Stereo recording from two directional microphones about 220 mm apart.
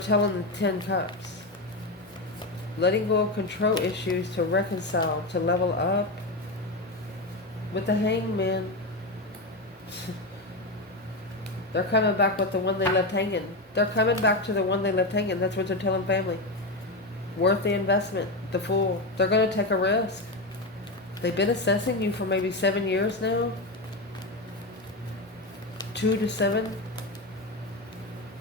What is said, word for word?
telling the Ten Cups. Letting go of control issues to reconcile, to level up. With the Hangman. They're coming back with the one they left hanging. They're coming back to the one they left hanging. That's what they're telling family. Worth the investment. The Fool. They're going to take a risk. They've been assessing you for maybe seven years now. Two to seven.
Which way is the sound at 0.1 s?
55° left (ahead or behind).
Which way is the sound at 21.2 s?
50° left (ahead or behind).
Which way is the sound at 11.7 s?
50° left (ahead or behind).